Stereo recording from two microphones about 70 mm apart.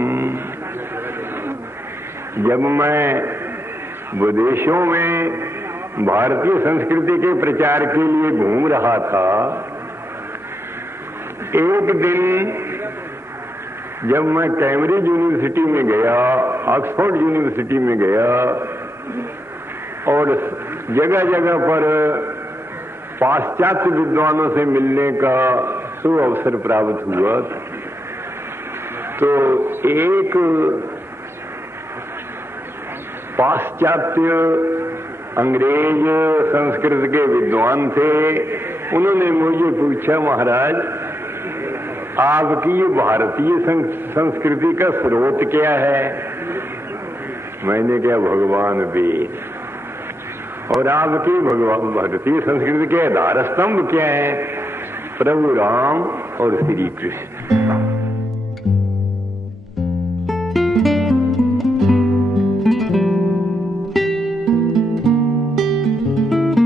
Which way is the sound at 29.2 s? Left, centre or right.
Right.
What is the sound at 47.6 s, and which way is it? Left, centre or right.
A man's voice, right.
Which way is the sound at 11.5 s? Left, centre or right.
Right.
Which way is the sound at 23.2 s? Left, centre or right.
Right.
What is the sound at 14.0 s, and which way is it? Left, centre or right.
A man's voice, right.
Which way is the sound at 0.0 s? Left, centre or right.
Right.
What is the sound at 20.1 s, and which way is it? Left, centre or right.
A man's voice, right.